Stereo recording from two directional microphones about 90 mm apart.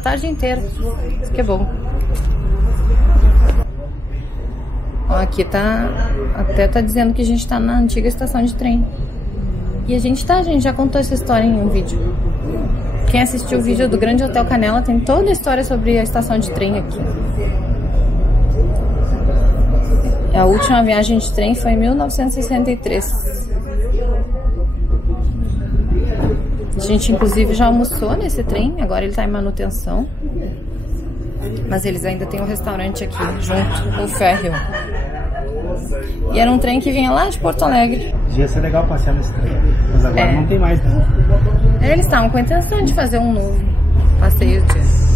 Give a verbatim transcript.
A tarde inteira. Isso que é bom. Ó, aqui tá... Até tá dizendo que a gente tá na antiga estação de trem. E a gente tá, a gente já contou essa história em um vídeo. Quem assistiu o vídeo do Grande Hotel Canela tem toda a história sobre a estação de trem aqui. A última viagem de trem foi em mil novecentos e sessenta e três. A gente inclusive já almoçou nesse trem, agora ele tá em manutenção. Mas eles ainda tem um restaurante aqui, junto com o Ferry. E era um trem que vinha lá de Porto Alegre. Ia ser legal passear nesse trem, mas agora é. não tem mais, né? Eles estavam com a intenção de fazer um novo passeio de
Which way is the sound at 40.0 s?
20° left (ahead or behind).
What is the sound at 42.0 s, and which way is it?
A woman's voice, 20° left (ahead or behind).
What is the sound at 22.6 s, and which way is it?
A woman's voice, 10° left (ahead or behind).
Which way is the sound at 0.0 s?
5° left (ahead or behind).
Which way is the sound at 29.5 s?
Centre (ahead or behind).